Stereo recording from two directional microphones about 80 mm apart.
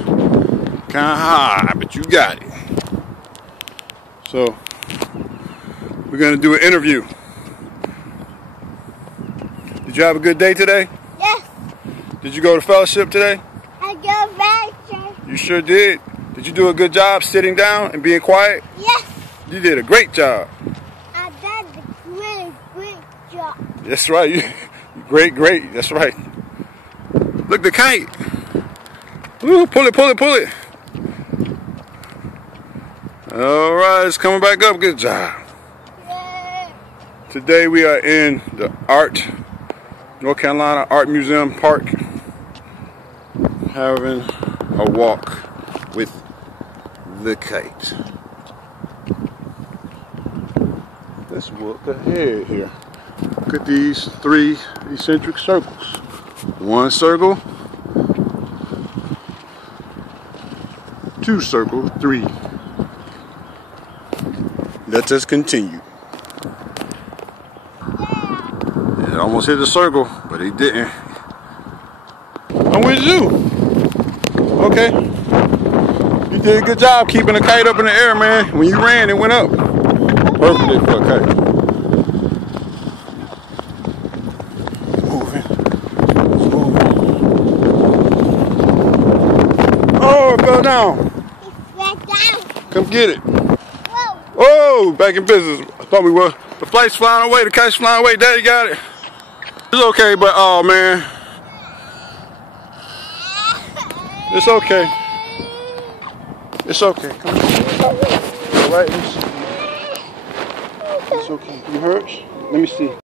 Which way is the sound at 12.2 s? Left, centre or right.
Centre.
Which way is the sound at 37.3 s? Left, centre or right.
Right.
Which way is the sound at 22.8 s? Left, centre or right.
Right.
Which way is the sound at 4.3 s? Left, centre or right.
Centre.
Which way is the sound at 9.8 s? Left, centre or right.
Centre.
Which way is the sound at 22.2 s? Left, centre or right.
Right.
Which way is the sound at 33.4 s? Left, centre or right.
Centre.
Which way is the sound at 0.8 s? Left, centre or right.
Centre.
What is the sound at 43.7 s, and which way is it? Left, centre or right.
Speech, centre.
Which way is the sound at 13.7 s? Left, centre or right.
Right.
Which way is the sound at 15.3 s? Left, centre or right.
Right.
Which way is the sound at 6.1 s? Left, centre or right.
Centre.